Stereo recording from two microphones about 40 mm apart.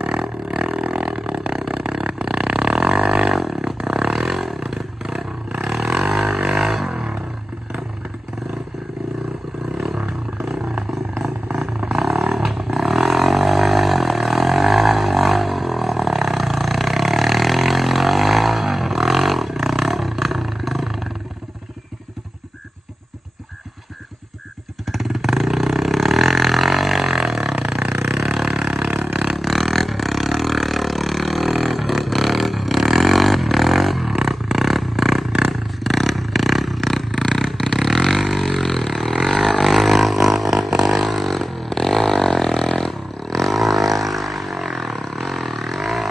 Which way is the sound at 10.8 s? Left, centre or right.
Centre.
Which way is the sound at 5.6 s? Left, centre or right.
Centre.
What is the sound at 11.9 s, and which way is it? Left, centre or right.
Roar, centre.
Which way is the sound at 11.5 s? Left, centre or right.
Centre.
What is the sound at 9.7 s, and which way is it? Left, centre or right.
Roar, centre.